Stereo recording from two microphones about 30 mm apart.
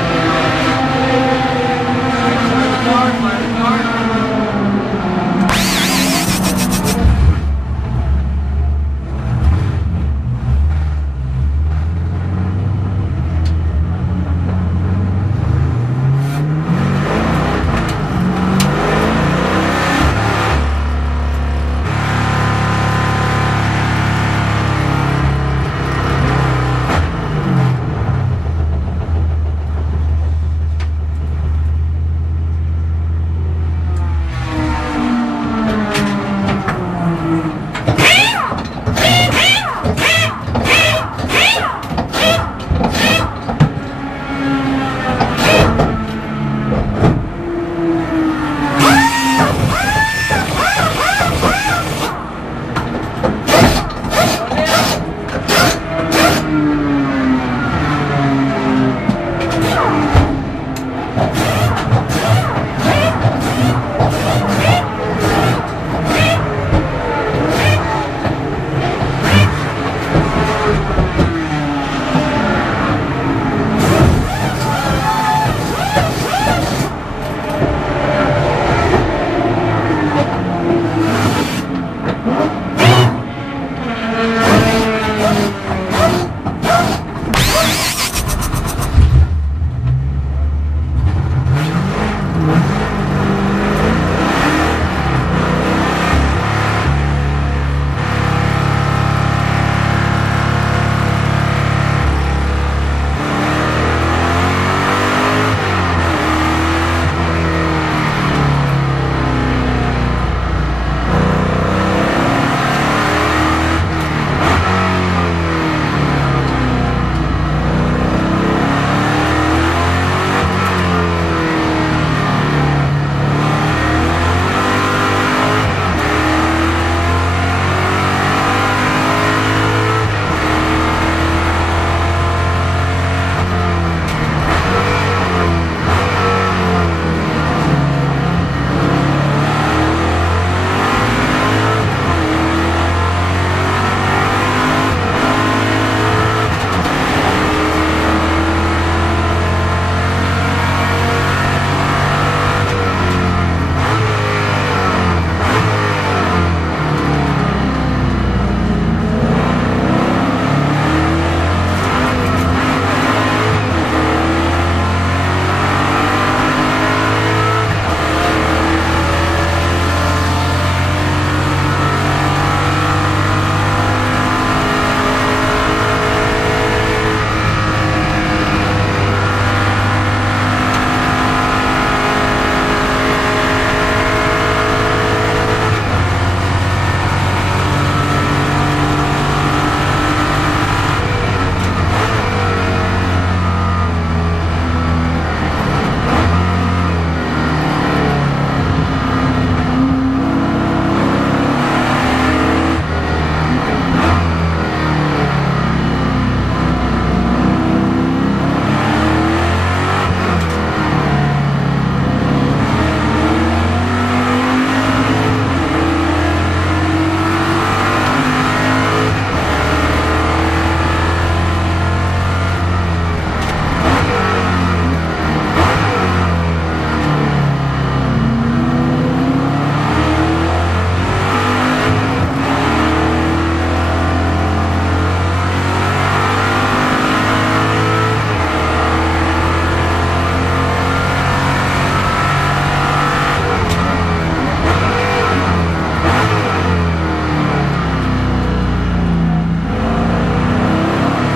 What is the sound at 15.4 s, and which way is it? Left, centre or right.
Vehicle, centre.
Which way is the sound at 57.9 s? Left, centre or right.
Centre.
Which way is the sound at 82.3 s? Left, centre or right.
Centre.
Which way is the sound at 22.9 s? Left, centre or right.
Centre.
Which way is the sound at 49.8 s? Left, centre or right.
Centre.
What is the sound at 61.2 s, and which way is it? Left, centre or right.
Vehicle, centre.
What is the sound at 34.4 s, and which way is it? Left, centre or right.
Vehicle, centre.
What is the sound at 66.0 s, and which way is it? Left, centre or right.
Vehicle, centre.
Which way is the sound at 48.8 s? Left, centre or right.
Centre.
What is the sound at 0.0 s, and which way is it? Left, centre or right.
Vehicle, centre.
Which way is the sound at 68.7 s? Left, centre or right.
Centre.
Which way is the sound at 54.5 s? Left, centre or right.
Left.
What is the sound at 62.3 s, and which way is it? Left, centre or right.
Music, centre.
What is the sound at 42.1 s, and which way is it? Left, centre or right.
Vehicle, left.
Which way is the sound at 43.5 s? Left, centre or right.
Centre.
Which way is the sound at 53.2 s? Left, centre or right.
Centre.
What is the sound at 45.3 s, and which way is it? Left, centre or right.
Mechanisms, left.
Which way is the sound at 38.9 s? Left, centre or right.
Left.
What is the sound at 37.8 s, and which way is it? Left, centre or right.
Cat, centre.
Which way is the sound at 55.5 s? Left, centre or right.
Left.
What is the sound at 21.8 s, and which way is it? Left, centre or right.
Vehicle, centre.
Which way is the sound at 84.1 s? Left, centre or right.
Centre.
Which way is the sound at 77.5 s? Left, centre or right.
Centre.